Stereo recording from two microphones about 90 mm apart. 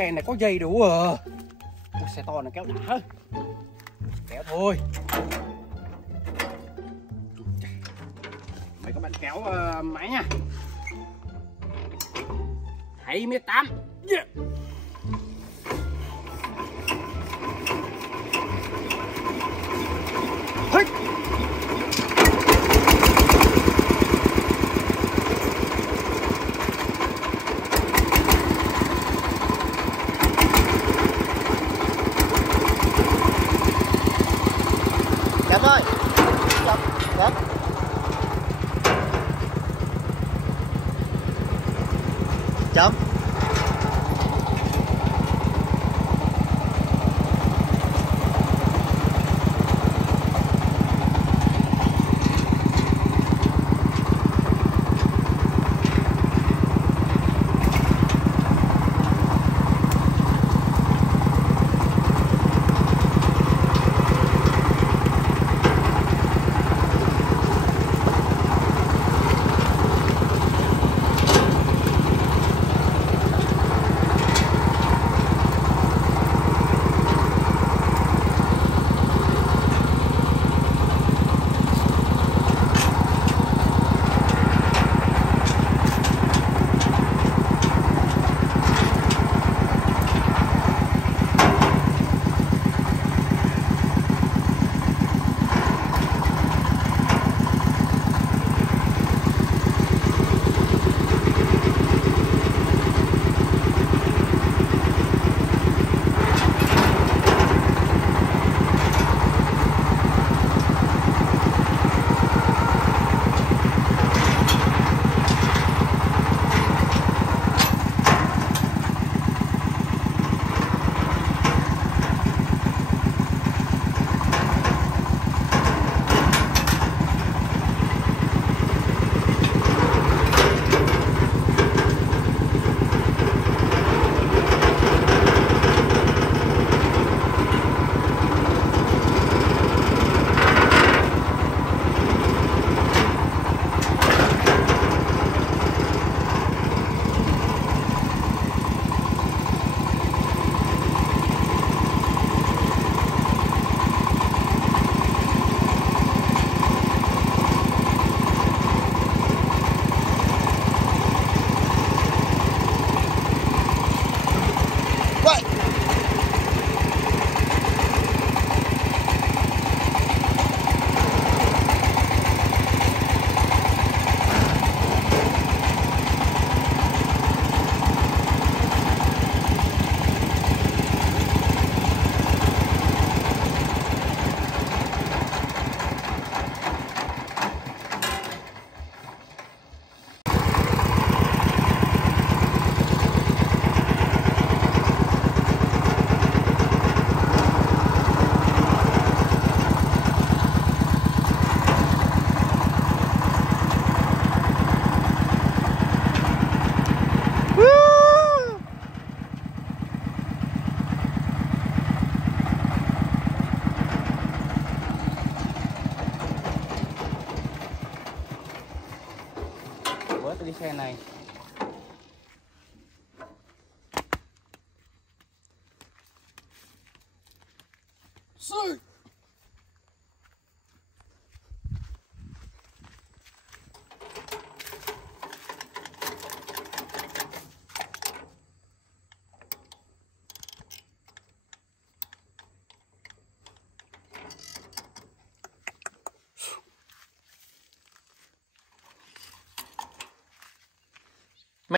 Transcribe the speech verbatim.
Cái này có dây đủ à. Ủa, xe to này kéo đã. Kéo thôi. Mày các bạn kéo uh, máy nha. hai mươi tám. Yeah. Hey. Đẹp rồi. Đẹp. Đẹp. Chấm. Cái xe này Sư.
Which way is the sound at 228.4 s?
90° left.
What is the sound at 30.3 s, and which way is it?
Engine, 25° left (ahead or behind).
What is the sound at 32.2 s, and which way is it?
Engine, 30° left (ahead or behind).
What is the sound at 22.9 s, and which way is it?
Engine, 5° left (ahead or behind).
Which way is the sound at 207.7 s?
10° right (ahead or behind).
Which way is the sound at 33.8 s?
50° left (ahead or behind).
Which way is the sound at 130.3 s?
Centre (ahead or behind).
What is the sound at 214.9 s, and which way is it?
Engine, 50° left (ahead or behind).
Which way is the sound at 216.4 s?
5° left (ahead or behind).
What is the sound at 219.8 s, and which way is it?
Mechanisms, 5° left (ahead or behind).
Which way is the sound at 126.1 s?
15° left (ahead or behind).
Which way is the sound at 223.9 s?
5° left (ahead or behind).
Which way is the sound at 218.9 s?
Centre (ahead or behind).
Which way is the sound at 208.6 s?
10° left (ahead or behind).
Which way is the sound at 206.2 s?
10° left (ahead or behind).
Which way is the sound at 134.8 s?
Centre (ahead or behind).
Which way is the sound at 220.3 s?
10° left (ahead or behind).